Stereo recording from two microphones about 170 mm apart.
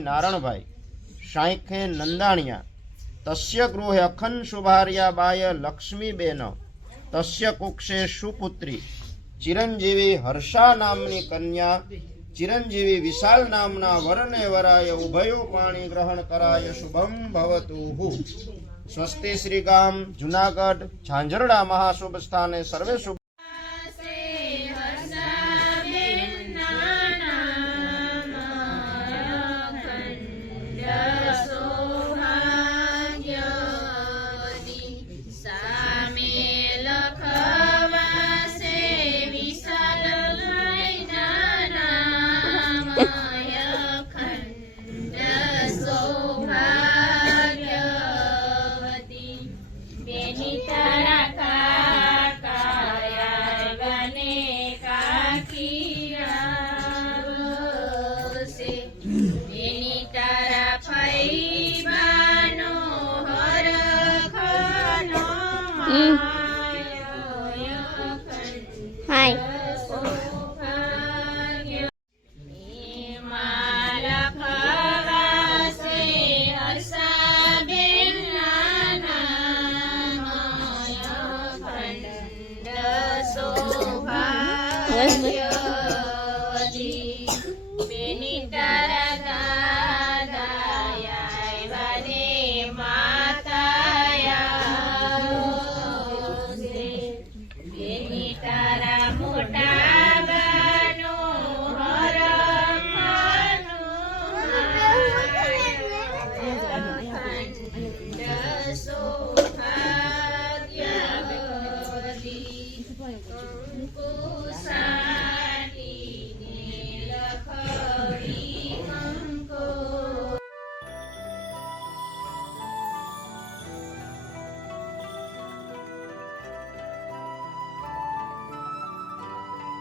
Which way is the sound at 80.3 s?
35° right (ahead or behind).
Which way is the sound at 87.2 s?
40° left (ahead or behind).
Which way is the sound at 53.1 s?
65° left (ahead or behind).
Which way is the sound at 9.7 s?
25° left (ahead or behind).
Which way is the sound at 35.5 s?
90° left.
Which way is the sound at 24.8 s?
75° left (ahead or behind).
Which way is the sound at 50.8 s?
80° left.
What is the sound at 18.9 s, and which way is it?
Speech, 70° left (ahead or behind).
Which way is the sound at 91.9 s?
10° right (ahead or behind).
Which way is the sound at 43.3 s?
90° left.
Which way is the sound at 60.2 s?
90° left.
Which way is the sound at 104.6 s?
50° right (ahead or behind).